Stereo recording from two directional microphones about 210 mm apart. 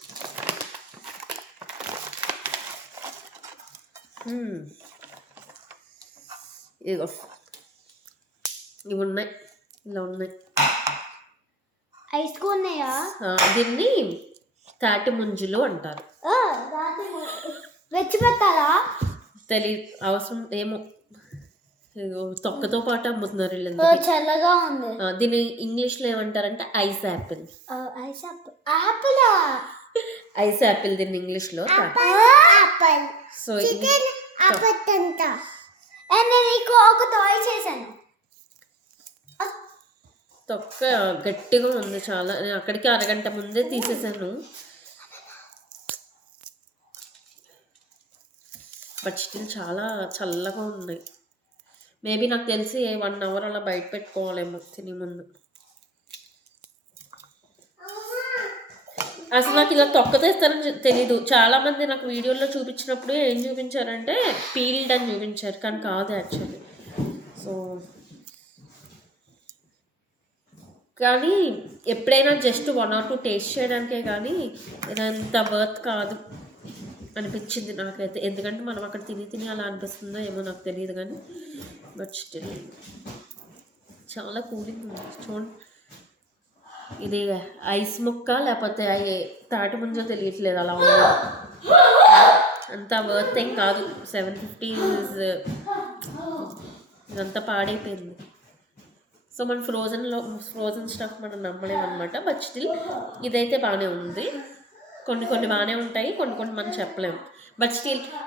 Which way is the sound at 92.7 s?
10° left (ahead or behind).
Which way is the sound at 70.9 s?
10° left (ahead or behind).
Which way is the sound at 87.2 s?
10° left (ahead or behind).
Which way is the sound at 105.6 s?
5° left (ahead or behind).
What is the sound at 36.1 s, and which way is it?
A child's voice, 10° left (ahead or behind).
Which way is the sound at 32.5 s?
35° right (ahead or behind).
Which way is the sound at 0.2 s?
10° right (ahead or behind).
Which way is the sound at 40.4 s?
10° left (ahead or behind).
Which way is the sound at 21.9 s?
10° left (ahead or behind).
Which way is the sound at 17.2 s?
10° left (ahead or behind).